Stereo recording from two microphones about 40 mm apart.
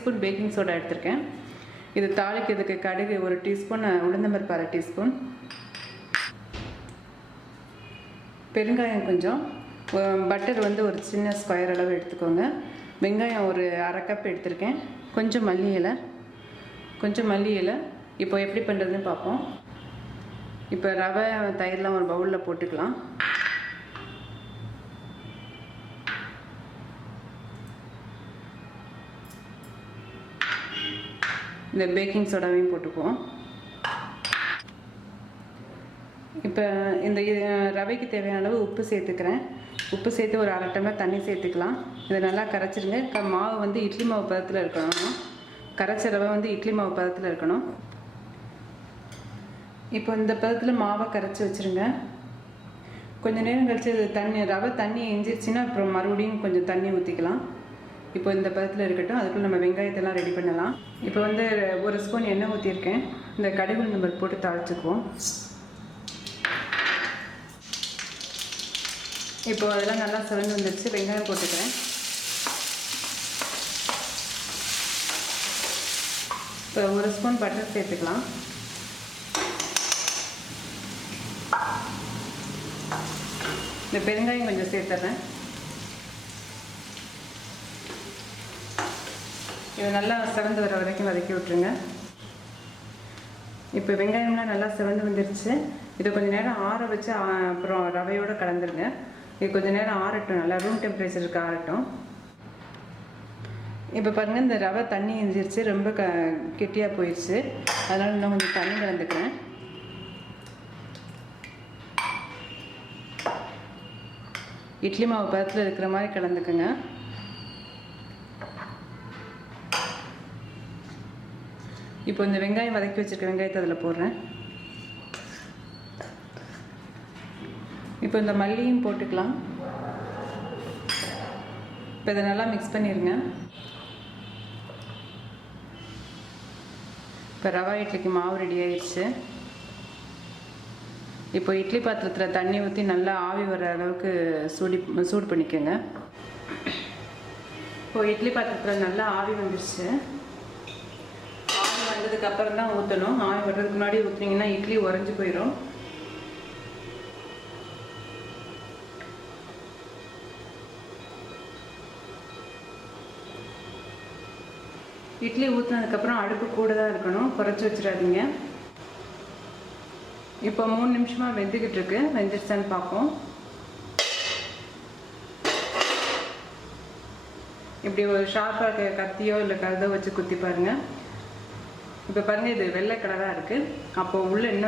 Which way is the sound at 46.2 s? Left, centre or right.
Right.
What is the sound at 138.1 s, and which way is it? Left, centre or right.
Speech, centre.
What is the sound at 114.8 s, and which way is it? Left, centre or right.
Speech, centre.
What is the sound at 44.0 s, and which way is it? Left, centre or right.
A woman's voice, centre.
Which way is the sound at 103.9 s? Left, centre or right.
Right.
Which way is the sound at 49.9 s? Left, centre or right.
Centre.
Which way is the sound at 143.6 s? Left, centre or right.
Right.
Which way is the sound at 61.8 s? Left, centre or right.
Left.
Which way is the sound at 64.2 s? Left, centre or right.
Left.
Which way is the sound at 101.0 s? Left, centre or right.
Left.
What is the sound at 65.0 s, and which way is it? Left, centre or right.
Speech, centre.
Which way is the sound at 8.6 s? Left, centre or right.
Right.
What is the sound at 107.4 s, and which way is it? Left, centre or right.
A woman's voice, centre.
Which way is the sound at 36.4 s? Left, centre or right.
Right.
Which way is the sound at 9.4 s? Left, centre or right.
Centre.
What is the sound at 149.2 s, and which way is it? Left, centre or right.
A woman's voice, centre.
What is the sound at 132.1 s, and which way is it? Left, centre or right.
A woman's voice, right.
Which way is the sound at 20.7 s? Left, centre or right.
Right.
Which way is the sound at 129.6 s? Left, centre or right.
Centre.